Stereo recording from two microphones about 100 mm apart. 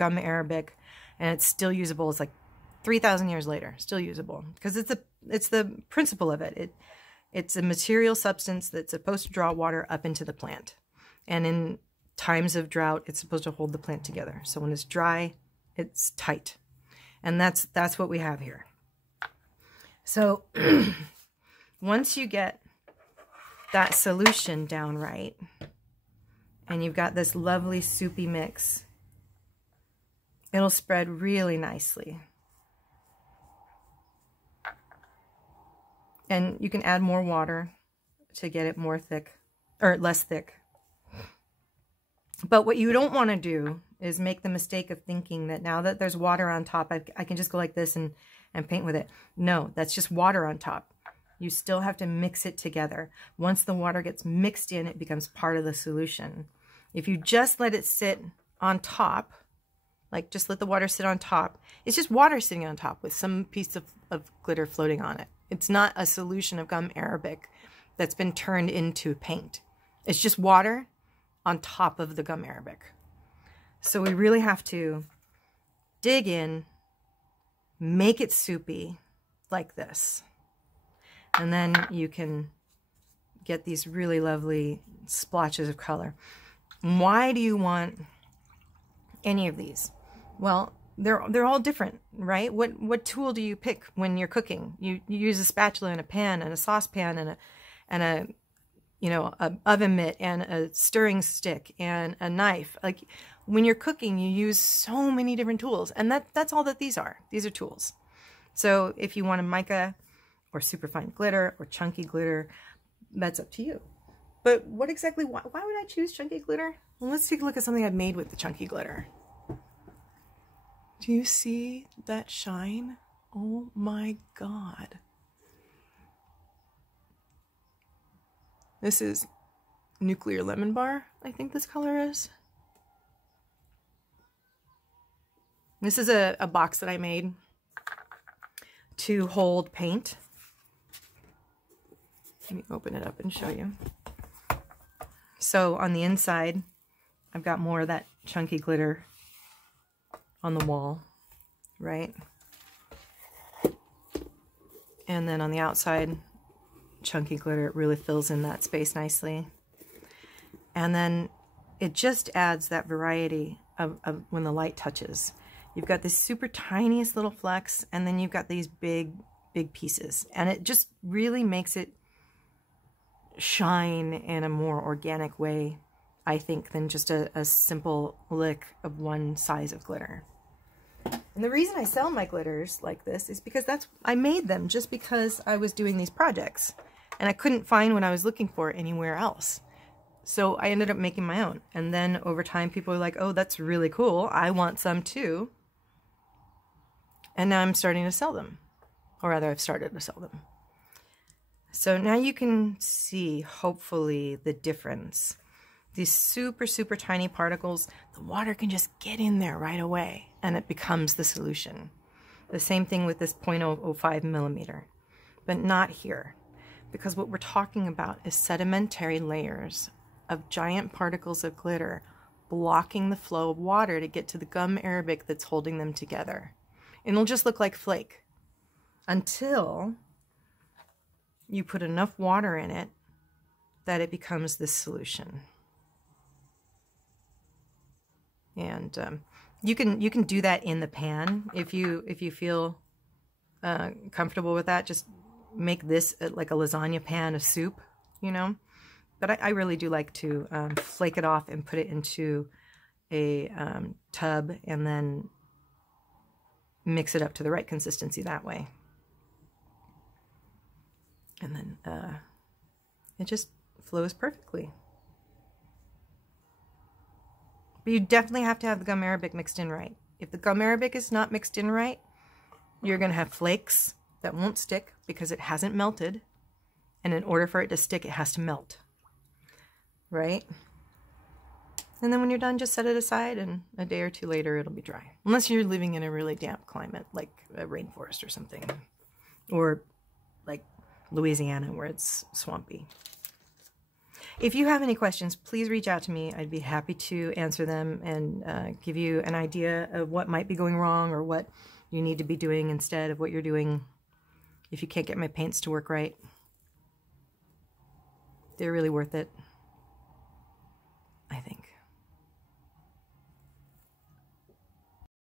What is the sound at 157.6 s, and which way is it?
Speech, 20° left (ahead or behind).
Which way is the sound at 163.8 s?
25° right (ahead or behind).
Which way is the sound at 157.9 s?
Centre (ahead or behind).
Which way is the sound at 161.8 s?
5° right (ahead or behind).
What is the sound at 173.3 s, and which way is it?
A woman's voice, 15° right (ahead or behind).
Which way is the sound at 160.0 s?
5° right (ahead or behind).